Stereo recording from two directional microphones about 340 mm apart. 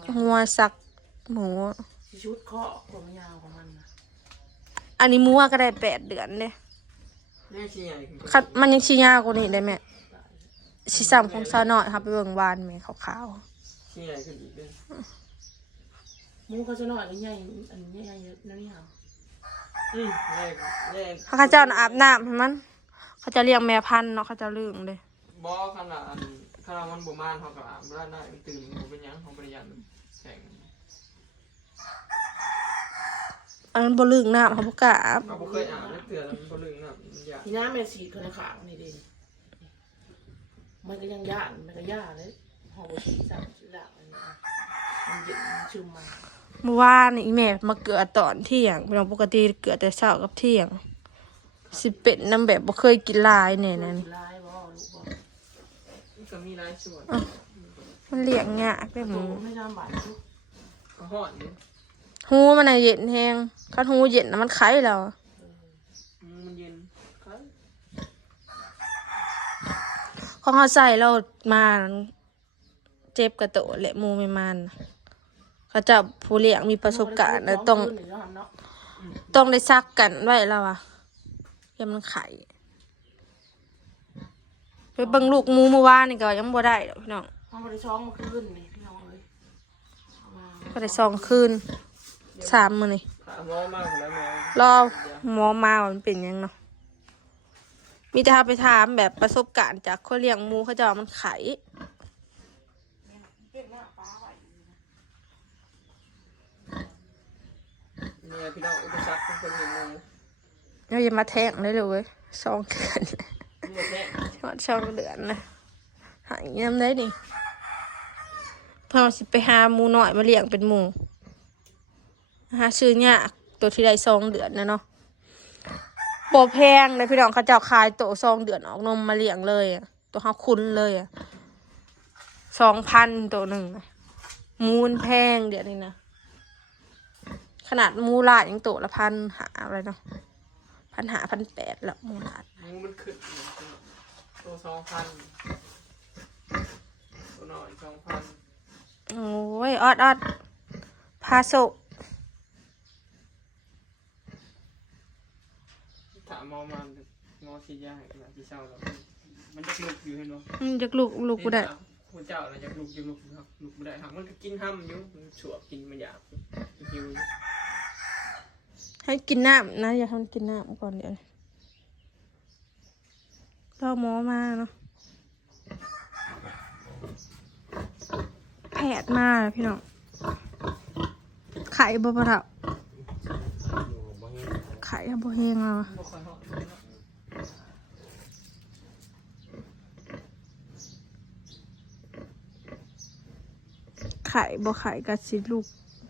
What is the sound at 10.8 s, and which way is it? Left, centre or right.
Speech, centre.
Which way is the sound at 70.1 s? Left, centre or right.
Centre.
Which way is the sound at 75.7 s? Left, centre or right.
Centre.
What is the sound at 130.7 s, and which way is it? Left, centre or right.
Speech, centre.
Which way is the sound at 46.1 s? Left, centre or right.
Centre.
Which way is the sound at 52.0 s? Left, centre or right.
Centre.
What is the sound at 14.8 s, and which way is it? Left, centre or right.
Speech, centre.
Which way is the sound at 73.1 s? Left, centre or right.
Centre.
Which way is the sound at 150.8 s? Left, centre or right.
Centre.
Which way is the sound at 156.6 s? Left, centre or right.
Centre.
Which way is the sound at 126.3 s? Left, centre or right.
Centre.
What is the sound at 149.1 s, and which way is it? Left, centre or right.
A woman's voice, centre.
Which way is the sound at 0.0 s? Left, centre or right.
Centre.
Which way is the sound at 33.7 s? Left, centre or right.
Centre.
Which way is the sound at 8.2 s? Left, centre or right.
Centre.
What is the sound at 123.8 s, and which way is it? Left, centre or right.
A woman's voice, centre.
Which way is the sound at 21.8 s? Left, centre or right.
Centre.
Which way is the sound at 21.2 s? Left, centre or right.
Centre.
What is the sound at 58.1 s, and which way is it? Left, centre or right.
Speech, centre.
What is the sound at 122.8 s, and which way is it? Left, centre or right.
Speech, right.